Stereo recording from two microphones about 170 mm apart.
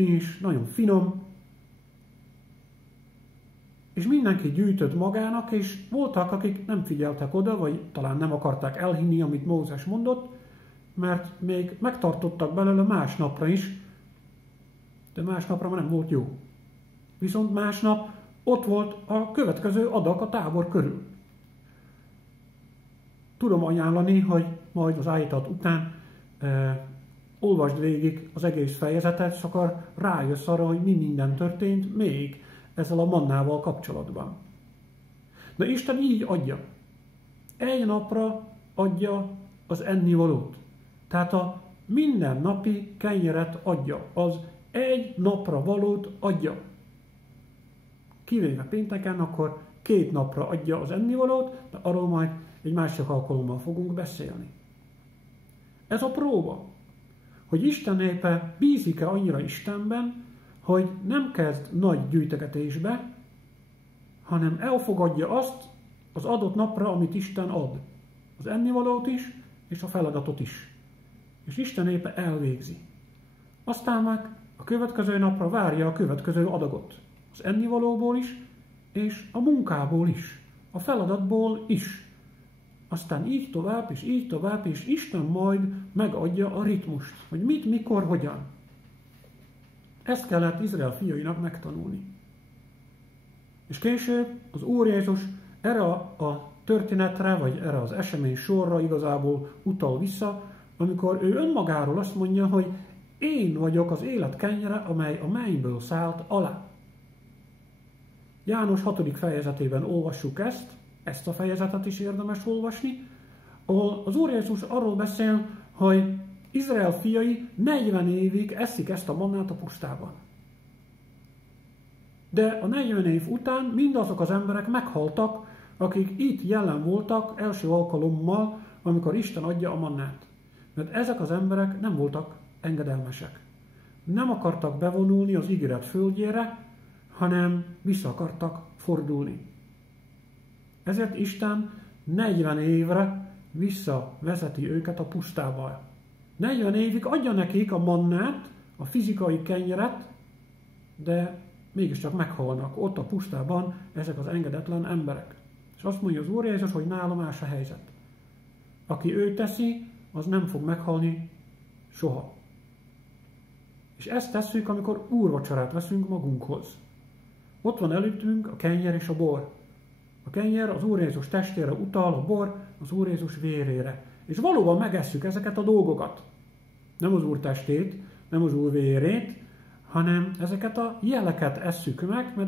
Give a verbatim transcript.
és nagyon finom, és mindenki gyűjtött magának, és voltak, akik nem figyeltek oda, vagy talán nem akarták elhinni, amit Mózes mondott, mert még megtartottak belőle másnapra is, de másnapra már nem volt jó. Viszont másnap ott volt a következő adag a tábor körül. Tudom ajánlani, hogy majd az ájítat után eh, olvasd végig az egész fejezetet, és akkor rájössz arra, hogy mi minden történt még ezzel a mannával kapcsolatban. De Isten így adja. Egy napra adja az ennivalót. Tehát a mindennapi kenyeret adja. Az egy napra valót adja. Kivéve pénteken, akkor két napra adja az ennivalót, de arról majd egy másik alkalommal fogunk beszélni. Ez a próba, hogy Isten népe bízik-e annyira Istenben, hogy nem kezd nagy gyűjtegetésbe, hanem elfogadja azt az adott napra, amit Isten ad. Az ennivalót is, és a feladatot is. És Isten népe elvégzi. Aztán meg a következő napra várja a következő adagot. Az ennivalóból is, és a munkából is. A feladatból is. Aztán így tovább, és így tovább, és Isten majd megadja a ritmust, hogy mit, mikor, hogyan. Ezt kellett Izrael fiainak megtanulni. És később az Úr Jézus erre a történetre, vagy erre az esemény sorra igazából utal vissza, amikor ő önmagáról azt mondja, hogy én vagyok az élet kenyere, amely a mennyből szállt alá. János hatodik fejezetében olvassuk ezt, ezt a fejezetet is érdemes olvasni, ahol az Úr Jézus arról beszél, hogy Izrael fiai negyven évig eszik ezt a mannát a pusztában. De a negyven év után mindazok az emberek meghaltak, akik itt jelen voltak első alkalommal, amikor Isten adja a mannát. Mert ezek az emberek nem voltak engedelmesek. Nem akartak bevonulni az ígéret földjére, hanem vissza akartak fordulni. Ezért Isten negyven évre visszavezeti őket a pusztába. negyven évig adja nekik a mannát, a fizikai kenyeret, de mégiscsak meghalnak ott a pusztában ezek az engedetlen emberek. És azt mondja az Úr Jézus, hogy nála más a helyzet. Aki ő teszi, az nem fog meghalni soha. És ezt tesszük, amikor úrvacsorát veszünk magunkhoz. Ott van előttünk a kenyer és a bor. A kenyer az Úr Jézus testére utal, a bor az Úr Jézus vérére. És valóban megesszük ezeket a dolgokat. Nem az Úr testét, nem az Úr vérét, hanem ezeket a jeleket esszük meg, mert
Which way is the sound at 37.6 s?
15° right (ahead or behind).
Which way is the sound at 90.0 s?
15° right (ahead or behind).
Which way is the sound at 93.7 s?
15° right (ahead or behind).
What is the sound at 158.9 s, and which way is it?
Speech, 15° right (ahead or behind).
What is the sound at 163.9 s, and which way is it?
Speech, 15° right (ahead or behind).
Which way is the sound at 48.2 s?
15° right (ahead or behind).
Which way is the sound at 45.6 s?
15° right (ahead or behind).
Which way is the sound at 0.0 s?
15° right (ahead or behind).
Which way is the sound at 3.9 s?
15° right (ahead or behind).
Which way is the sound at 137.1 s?
15° right (ahead or behind).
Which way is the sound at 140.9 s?
15° right (ahead or behind).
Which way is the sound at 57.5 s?
15° right (ahead or behind).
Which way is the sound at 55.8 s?
15° right (ahead or behind).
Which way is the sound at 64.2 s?
15° right (ahead or behind).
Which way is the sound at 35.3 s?
15° right (ahead or behind).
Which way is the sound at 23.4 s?
15° right (ahead or behind).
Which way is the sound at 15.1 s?
15° right (ahead or behind).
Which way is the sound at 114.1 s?
15° right (ahead or behind).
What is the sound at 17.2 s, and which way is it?
A man's voice, 15° right (ahead or behind).